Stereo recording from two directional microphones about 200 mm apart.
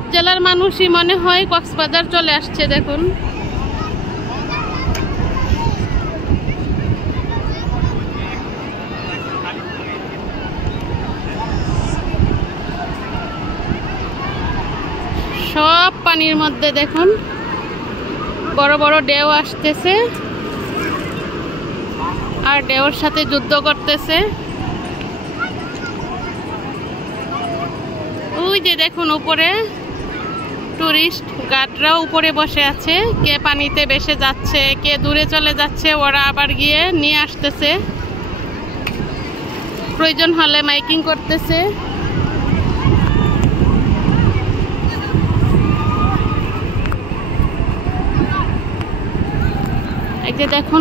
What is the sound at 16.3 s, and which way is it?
Speech, 20° right (ahead or behind).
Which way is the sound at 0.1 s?
5° left (ahead or behind).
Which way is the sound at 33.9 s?
Centre (ahead or behind).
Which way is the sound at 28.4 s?
5° left (ahead or behind).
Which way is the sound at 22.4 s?
20° right (ahead or behind).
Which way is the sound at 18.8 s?
Centre (ahead or behind).